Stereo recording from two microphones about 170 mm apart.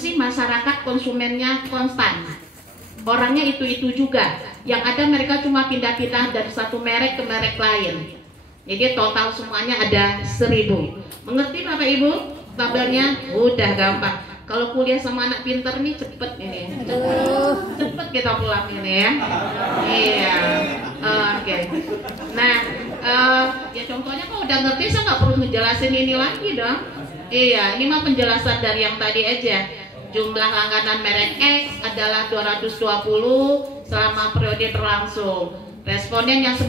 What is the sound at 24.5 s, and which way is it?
A woman's voice, 10° right (ahead or behind).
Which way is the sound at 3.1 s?
10° right (ahead or behind).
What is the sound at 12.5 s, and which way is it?
A woman's voice, 10° right (ahead or behind).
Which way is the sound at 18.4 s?
10° right (ahead or behind).